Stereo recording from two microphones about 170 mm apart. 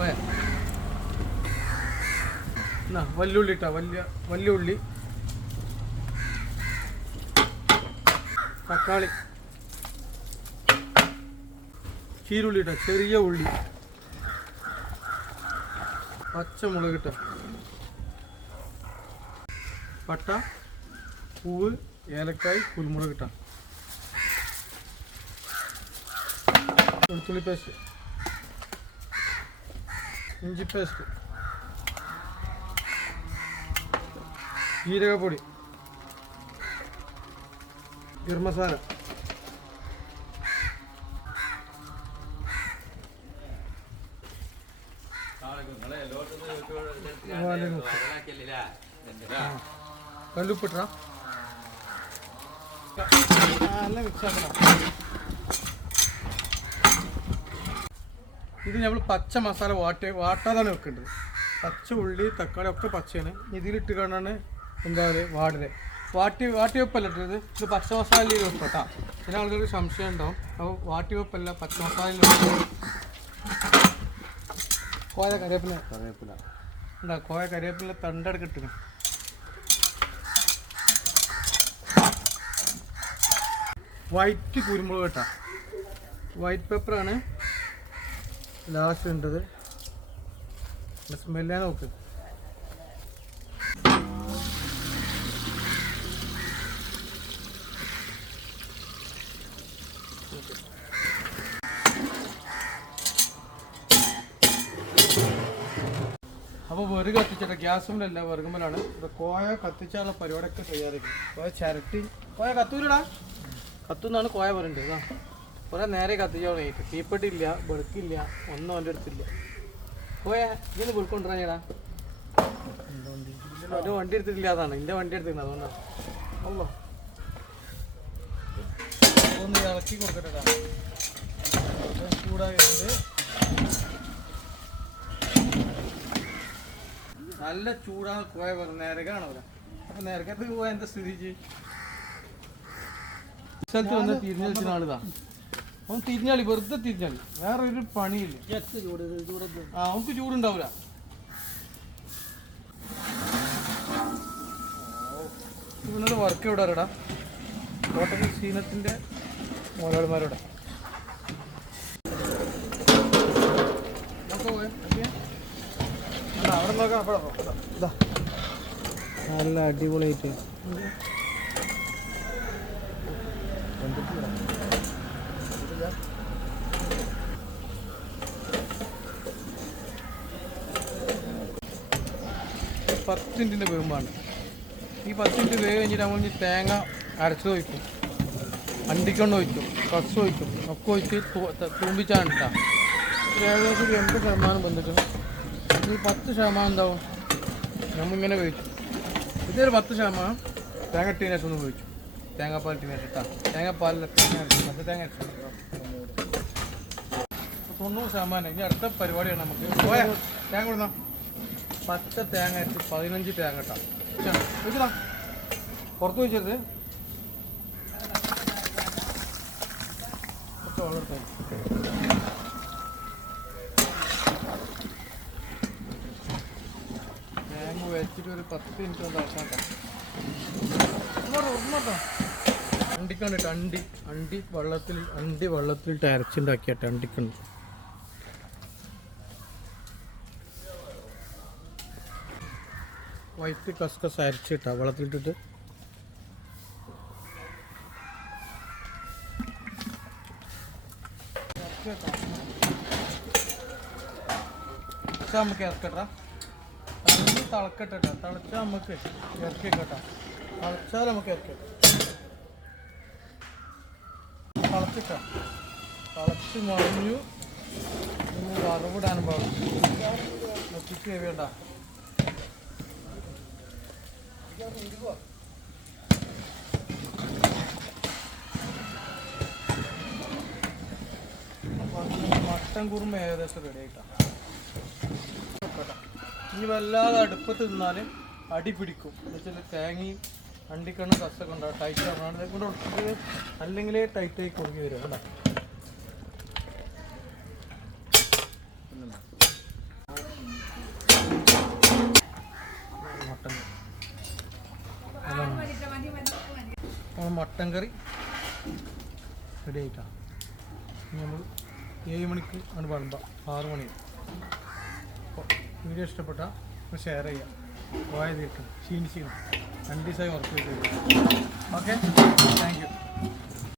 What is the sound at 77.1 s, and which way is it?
Speech, 5° left (ahead or behind).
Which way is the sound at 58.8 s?
5° left (ahead or behind).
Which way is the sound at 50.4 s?
5° left (ahead or behind).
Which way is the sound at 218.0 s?
20° right (ahead or behind).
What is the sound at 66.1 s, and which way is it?
Speech, 5° left (ahead or behind).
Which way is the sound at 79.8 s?
35° right (ahead or behind).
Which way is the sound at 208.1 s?
10° left (ahead or behind).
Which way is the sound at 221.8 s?
15° right (ahead or behind).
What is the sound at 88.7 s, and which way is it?
Speech, 20° left (ahead or behind).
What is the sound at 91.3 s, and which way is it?
Speech, 15° left (ahead or behind).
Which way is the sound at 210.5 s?
Centre (ahead or behind).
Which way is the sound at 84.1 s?
10° left (ahead or behind).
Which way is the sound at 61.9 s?
Centre (ahead or behind).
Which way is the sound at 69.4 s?
5° left (ahead or behind).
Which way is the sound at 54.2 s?
25° right (ahead or behind).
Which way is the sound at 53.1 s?
25° right (ahead or behind).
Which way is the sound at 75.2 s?
20° left (ahead or behind).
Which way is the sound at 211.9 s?
15° left (ahead or behind).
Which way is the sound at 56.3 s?
25° right (ahead or behind).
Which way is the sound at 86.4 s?
5° left (ahead or behind).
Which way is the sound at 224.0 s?
20° right (ahead or behind).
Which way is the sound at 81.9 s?
10° right (ahead or behind).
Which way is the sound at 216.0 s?
10° left (ahead or behind).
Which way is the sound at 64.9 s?
25° left (ahead or behind).